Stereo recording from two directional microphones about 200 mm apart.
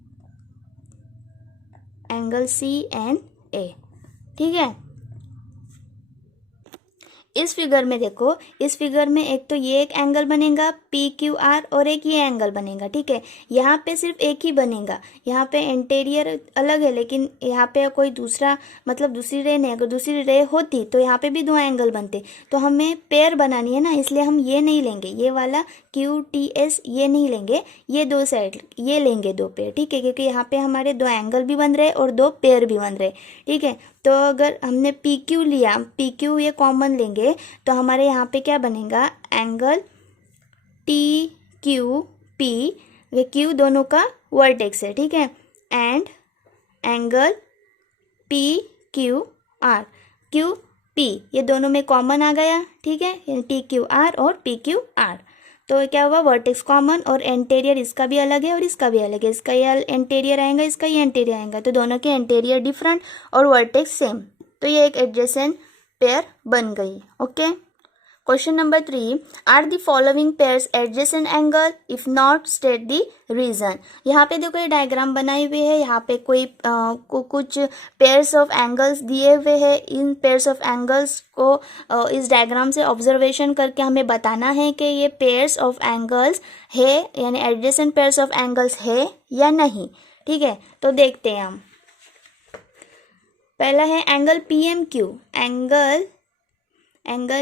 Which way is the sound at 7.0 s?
20° left (ahead or behind).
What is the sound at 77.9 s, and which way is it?
A woman's voice, 15° left (ahead or behind).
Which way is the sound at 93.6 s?
30° left (ahead or behind).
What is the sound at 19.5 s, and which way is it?
Speech, 40° left (ahead or behind).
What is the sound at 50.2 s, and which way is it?
A woman's voice, 30° left (ahead or behind).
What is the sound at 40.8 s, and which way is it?
A woman's voice, 40° left (ahead or behind).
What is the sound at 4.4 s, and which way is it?
A child's voice, 25° left (ahead or behind).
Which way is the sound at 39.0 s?
40° left (ahead or behind).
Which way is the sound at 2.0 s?
45° left (ahead or behind).